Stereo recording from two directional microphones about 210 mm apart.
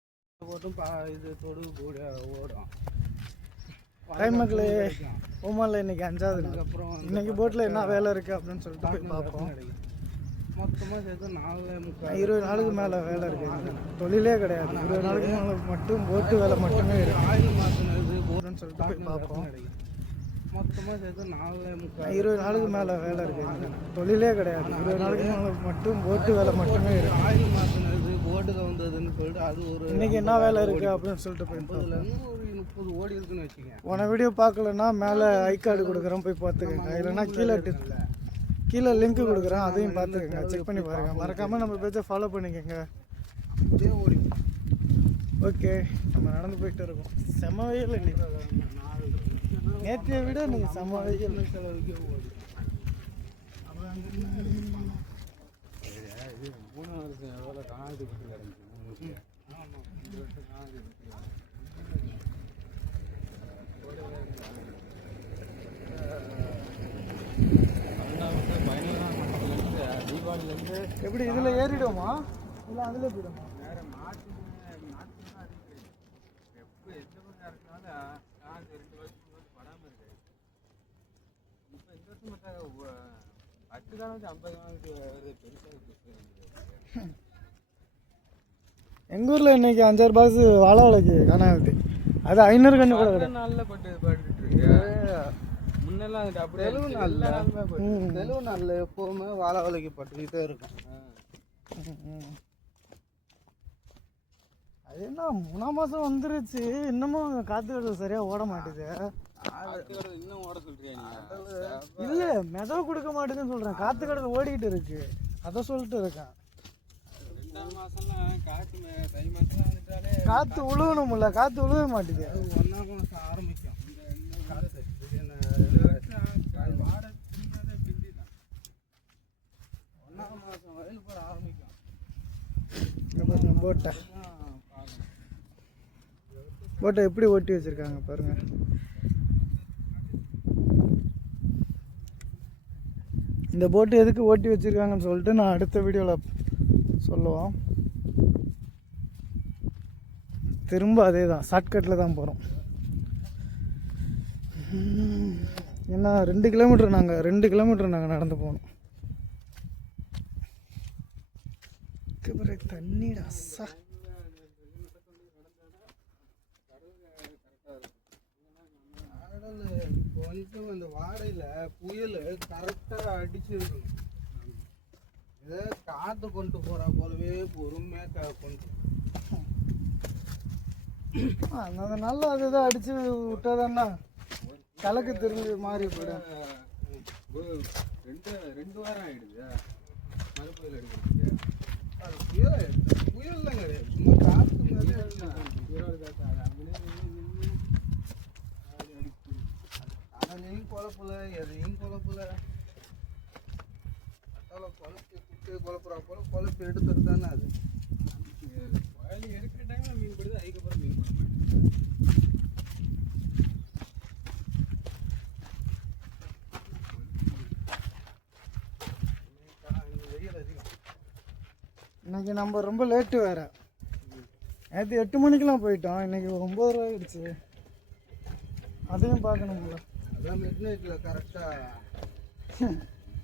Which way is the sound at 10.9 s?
55° right (ahead or behind).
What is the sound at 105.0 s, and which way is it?
Speech, 5° left (ahead or behind).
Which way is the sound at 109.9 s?
25° left (ahead or behind).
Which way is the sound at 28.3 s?
45° right (ahead or behind).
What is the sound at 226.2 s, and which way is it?
Speech, 20° left (ahead or behind).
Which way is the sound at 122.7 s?
45° left (ahead or behind).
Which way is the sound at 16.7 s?
40° right (ahead or behind).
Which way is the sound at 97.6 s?
25° right (ahead or behind).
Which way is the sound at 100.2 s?
20° left (ahead or behind).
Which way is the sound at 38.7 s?
Centre (ahead or behind).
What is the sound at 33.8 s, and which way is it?
Speech, centre (ahead or behind).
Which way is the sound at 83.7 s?
10° left (ahead or behind).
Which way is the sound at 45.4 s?
5° right (ahead or behind).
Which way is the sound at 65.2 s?
50° right (ahead or behind).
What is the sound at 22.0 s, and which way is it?
Speech, centre (ahead or behind).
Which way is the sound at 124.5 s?
40° left (ahead or behind).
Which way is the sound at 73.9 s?
15° left (ahead or behind).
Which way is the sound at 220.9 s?
Centre (ahead or behind).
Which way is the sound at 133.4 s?
30° left (ahead or behind).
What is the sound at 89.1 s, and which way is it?
Speech, 20° right (ahead or behind).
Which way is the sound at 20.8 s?
55° right (ahead or behind).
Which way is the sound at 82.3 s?
15° left (ahead or behind).